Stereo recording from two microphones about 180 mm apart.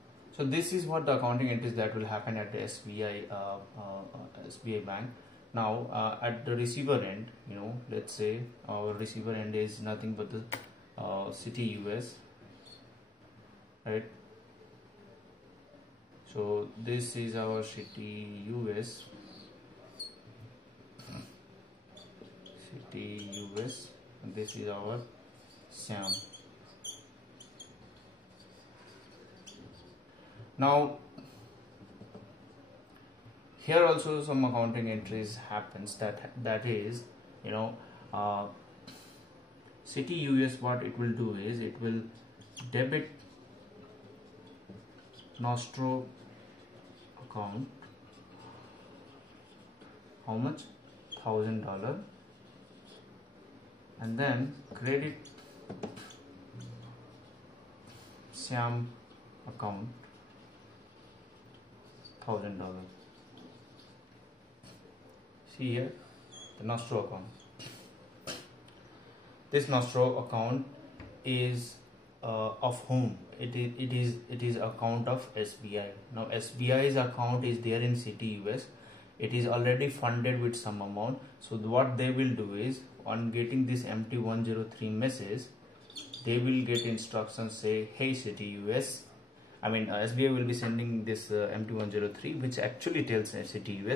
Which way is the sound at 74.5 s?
25° right (ahead or behind).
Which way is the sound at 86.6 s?
25° right (ahead or behind).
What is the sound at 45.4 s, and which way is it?
Speech, 25° right (ahead or behind).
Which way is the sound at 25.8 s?
20° right (ahead or behind).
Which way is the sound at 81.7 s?
20° right (ahead or behind).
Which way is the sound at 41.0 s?
20° right (ahead or behind).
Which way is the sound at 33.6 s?
25° right (ahead or behind).